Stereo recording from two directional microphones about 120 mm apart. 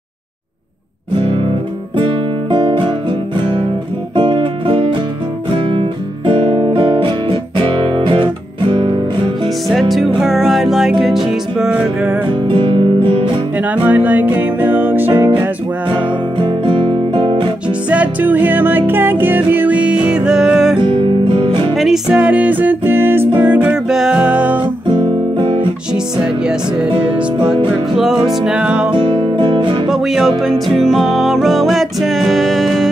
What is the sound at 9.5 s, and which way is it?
Music, centre (ahead or behind).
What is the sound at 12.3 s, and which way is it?
Music, 40° right (ahead or behind).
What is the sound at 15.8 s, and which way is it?
Music, 40° right (ahead or behind).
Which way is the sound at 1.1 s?
45° right (ahead or behind).